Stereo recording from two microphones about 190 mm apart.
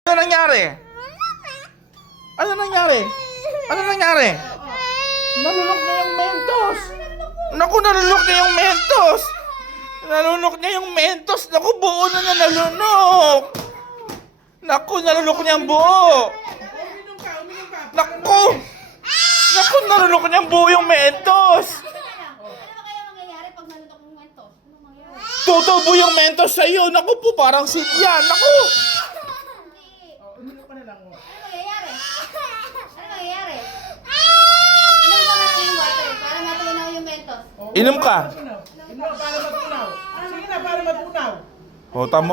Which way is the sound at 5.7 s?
10° right (ahead or behind).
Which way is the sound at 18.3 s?
25° left (ahead or behind).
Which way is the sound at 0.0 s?
20° left (ahead or behind).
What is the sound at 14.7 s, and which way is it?
Speech, 5° left (ahead or behind).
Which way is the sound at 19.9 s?
30° left (ahead or behind).